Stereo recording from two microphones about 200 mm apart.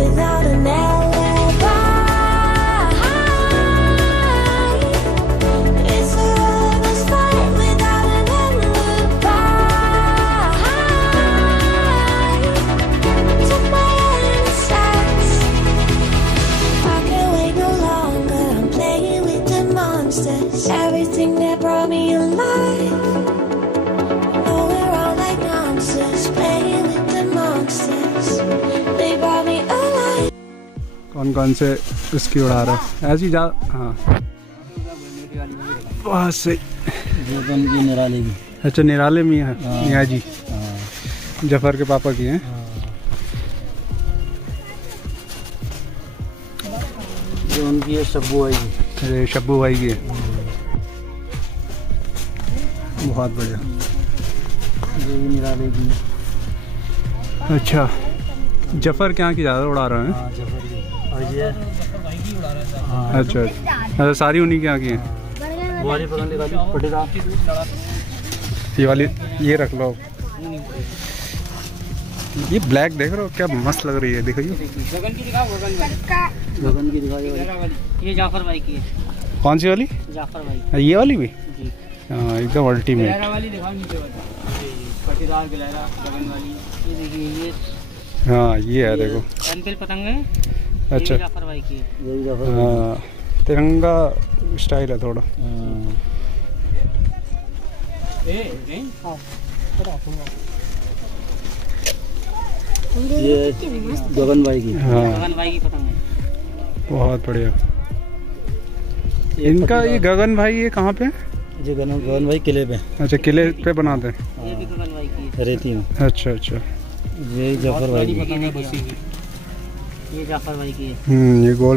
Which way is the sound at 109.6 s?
5° left (ahead or behind).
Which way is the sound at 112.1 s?
35° right (ahead or behind).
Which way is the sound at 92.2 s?
25° right (ahead or behind).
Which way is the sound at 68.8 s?
5° right (ahead or behind).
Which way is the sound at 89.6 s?
40° left (ahead or behind).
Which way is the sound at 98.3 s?
30° right (ahead or behind).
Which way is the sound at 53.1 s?
10° left (ahead or behind).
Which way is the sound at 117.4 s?
35° right (ahead or behind).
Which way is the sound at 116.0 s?
Centre (ahead or behind).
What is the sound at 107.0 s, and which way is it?
Speech, centre (ahead or behind).